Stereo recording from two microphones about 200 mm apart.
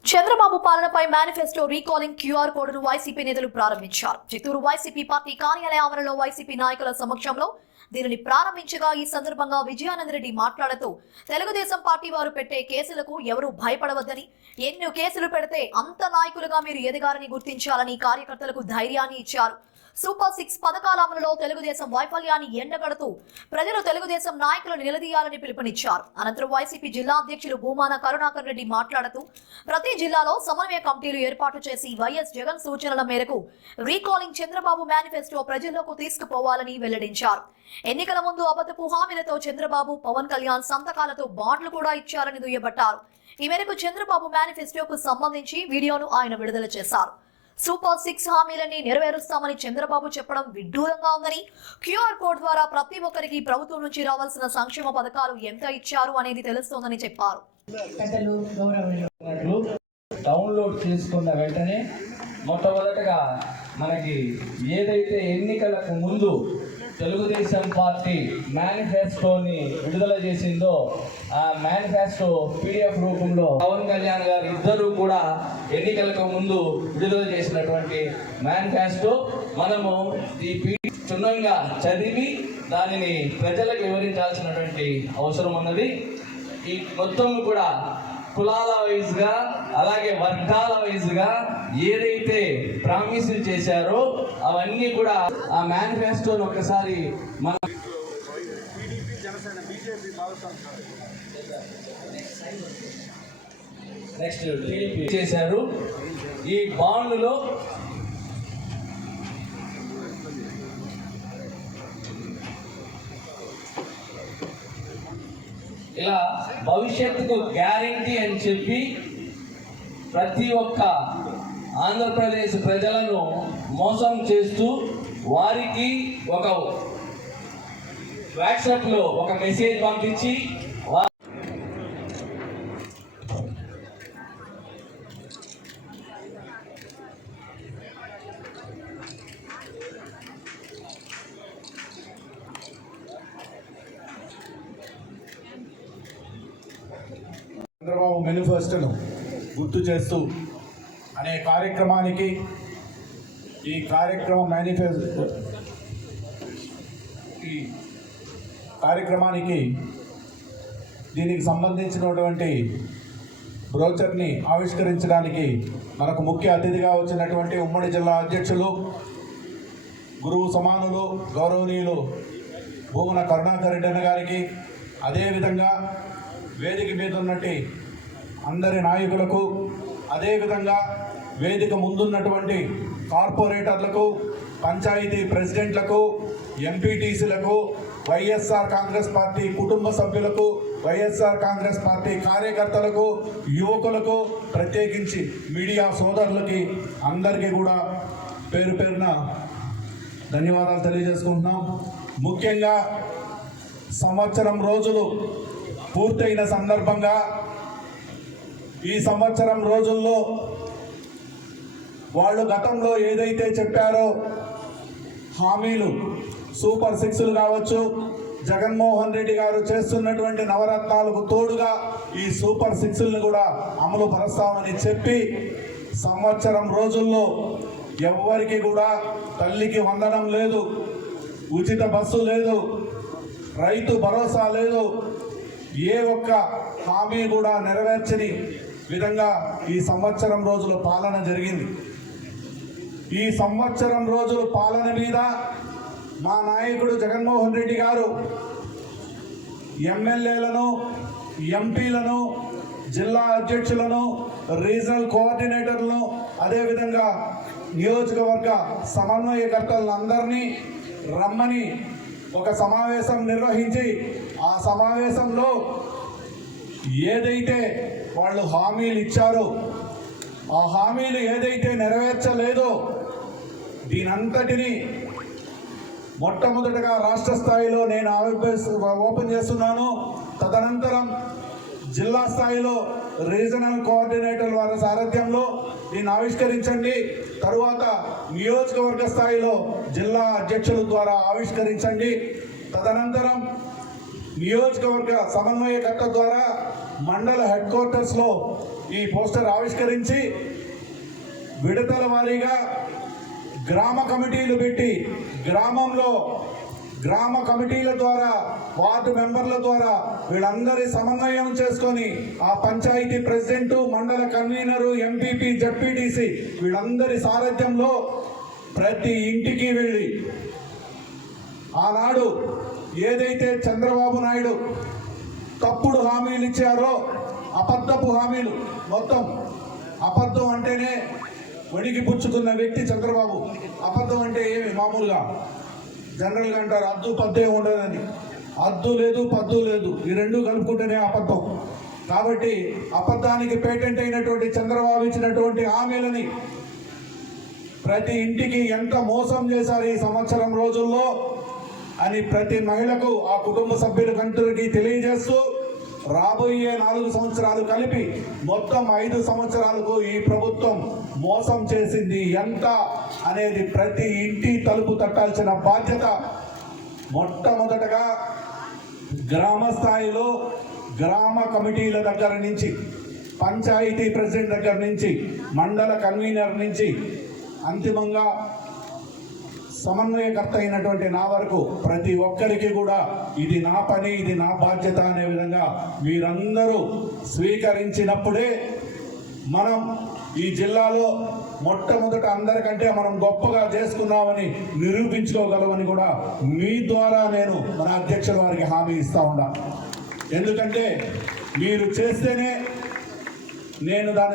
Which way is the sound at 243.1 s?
60° right (ahead or behind).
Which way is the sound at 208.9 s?
55° right (ahead or behind).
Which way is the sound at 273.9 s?
55° right (ahead or behind).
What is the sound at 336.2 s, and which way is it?
Speech, 55° right (ahead or behind).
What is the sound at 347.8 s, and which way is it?
A man's voice, 55° right (ahead or behind).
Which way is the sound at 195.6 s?
55° right (ahead or behind).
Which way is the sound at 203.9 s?
55° right (ahead or behind).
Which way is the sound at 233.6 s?
55° right (ahead or behind).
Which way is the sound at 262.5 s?
55° right (ahead or behind).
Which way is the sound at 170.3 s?
55° right (ahead or behind).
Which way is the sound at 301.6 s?
55° right (ahead or behind).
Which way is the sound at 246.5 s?
55° right (ahead or behind).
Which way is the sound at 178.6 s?
55° right (ahead or behind).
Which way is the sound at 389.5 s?
55° right (ahead or behind).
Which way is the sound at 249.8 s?
55° right (ahead or behind).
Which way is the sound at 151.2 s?
55° right (ahead or behind).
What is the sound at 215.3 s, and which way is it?
A man's voice, 55° right (ahead or behind).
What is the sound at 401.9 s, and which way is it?
A man's voice, 60° right (ahead or behind).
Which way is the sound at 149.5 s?
55° right (ahead or behind).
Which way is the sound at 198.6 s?
55° right (ahead or behind).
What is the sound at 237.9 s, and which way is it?
A man's voice, 55° right (ahead or behind).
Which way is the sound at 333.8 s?
55° right (ahead or behind).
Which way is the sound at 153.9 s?
55° right (ahead or behind).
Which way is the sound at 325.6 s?
60° right (ahead or behind).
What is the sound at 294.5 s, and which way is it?
A man's voice, 60° right (ahead or behind).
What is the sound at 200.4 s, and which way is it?
A man's voice, 55° right (ahead or behind).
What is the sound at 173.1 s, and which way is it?
A man's voice, 55° right (ahead or behind).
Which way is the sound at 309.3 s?
60° right (ahead or behind).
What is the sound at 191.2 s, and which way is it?
A man's voice, 55° right (ahead or behind).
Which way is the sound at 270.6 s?
60° right (ahead or behind).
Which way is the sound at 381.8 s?
55° right (ahead or behind).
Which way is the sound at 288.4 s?
60° right (ahead or behind).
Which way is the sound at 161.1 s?
55° right (ahead or behind).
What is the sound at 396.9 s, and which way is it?
A man's voice, 60° right (ahead or behind).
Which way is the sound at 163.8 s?
55° right (ahead or behind).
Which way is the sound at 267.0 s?
55° right (ahead or behind).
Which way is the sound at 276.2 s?
60° right (ahead or behind).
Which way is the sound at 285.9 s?
55° right (ahead or behind).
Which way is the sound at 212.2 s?
55° right (ahead or behind).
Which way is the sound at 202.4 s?
55° right (ahead or behind).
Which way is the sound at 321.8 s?
60° right (ahead or behind).